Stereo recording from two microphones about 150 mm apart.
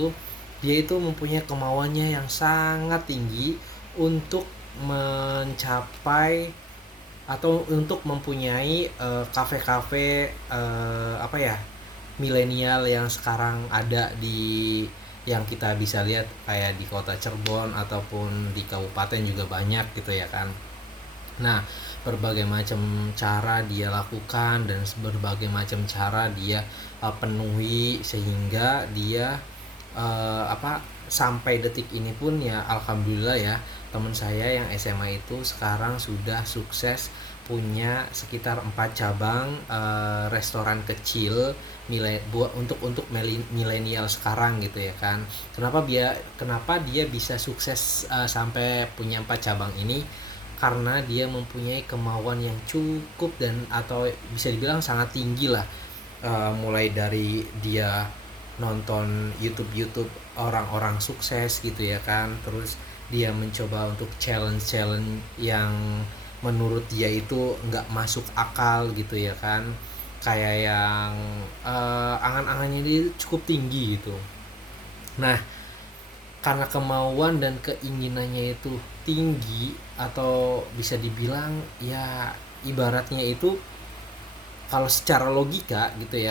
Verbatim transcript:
dia itu mempunyai kemauannya yang sangat tinggi untuk mencapai atau untuk mempunyai uh, kafe-kafe uh, apa ya milenial yang sekarang ada di yang kita bisa lihat kayak di kota Cirebon ataupun di kabupaten juga banyak gitu ya kan. Nah, berbagai macam cara dia lakukan dan berbagai macam cara dia uh, penuhi sehingga dia uh, apa sampai detik ini pun ya alhamdulillah ya, teman saya yang S M A itu sekarang sudah sukses punya sekitar empat cabang uh, restoran kecil mile, buat untuk untuk milenial sekarang gitu ya kan. Kenapa dia kenapa dia bisa sukses uh, sampai punya empat cabang ini? Karena dia mempunyai kemauan yang cukup dan atau bisa dibilang sangat tinggi lah. Uh, mulai dari dia nonton YouTube-YouTube orang-orang sukses gitu ya kan. Terus dia mencoba untuk challenge-challenge yang menurut dia itu nggak masuk akal gitu ya kan. Kayak yang uh, angan-angannya dia cukup tinggi gitu. Nah, karena kemauan dan keinginannya itu tinggi atau bisa dibilang ya ibaratnya itu kalau secara logika gitu ya,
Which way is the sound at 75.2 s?
20° left (ahead or behind).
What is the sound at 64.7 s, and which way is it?
Speech, 25° left (ahead or behind).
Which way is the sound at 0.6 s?
25° left (ahead or behind).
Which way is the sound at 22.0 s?
25° left (ahead or behind).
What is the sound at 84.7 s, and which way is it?
Speech, 25° left (ahead or behind).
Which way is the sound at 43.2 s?
25° left (ahead or behind).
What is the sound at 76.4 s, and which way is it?
Speech, 25° left (ahead or behind).